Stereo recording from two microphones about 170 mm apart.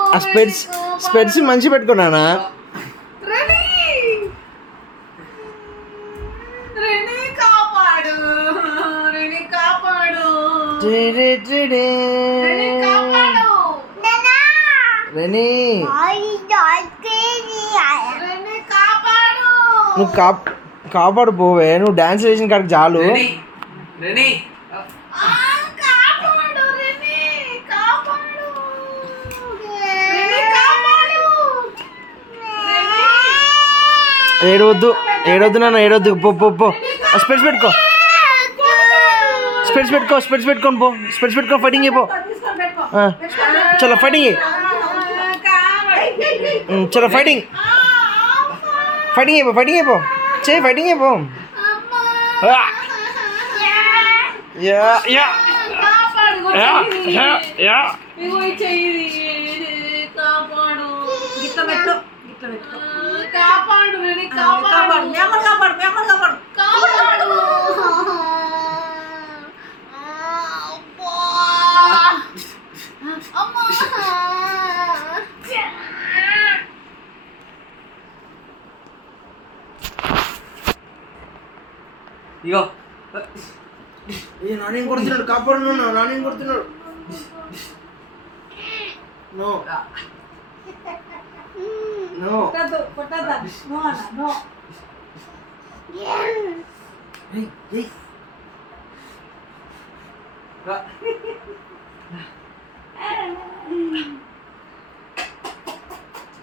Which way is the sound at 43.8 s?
5° right (ahead or behind).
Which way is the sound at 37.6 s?
15° right (ahead or behind).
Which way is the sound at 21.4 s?
10° left (ahead or behind).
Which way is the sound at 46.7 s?
5° right (ahead or behind).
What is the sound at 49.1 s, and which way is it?
Speech, 5° left (ahead or behind).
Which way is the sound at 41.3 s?
10° right (ahead or behind).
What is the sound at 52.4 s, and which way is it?
A child's voice, 10° left (ahead or behind).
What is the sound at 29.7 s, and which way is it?
Baby cry, centre (ahead or behind).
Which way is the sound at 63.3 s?
35° left (ahead or behind).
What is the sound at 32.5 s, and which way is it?
Baby cry, 10° right (ahead or behind).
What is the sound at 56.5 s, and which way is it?
Speech, 10° left (ahead or behind).